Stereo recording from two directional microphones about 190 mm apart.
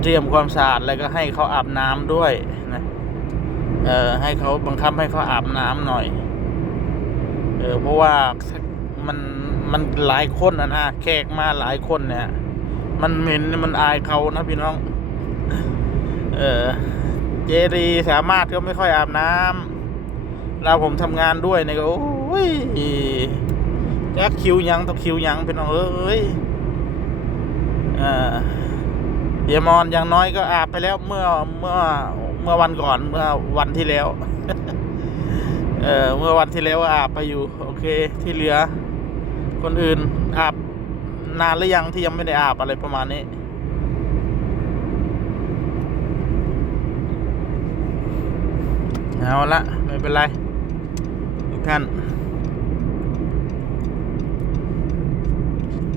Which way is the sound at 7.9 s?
15° left (ahead or behind).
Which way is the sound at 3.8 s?
15° left (ahead or behind).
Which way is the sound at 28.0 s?
15° left (ahead or behind).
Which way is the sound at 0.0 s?
10° left (ahead or behind).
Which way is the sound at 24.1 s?
25° left (ahead or behind).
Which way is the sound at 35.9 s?
15° left (ahead or behind).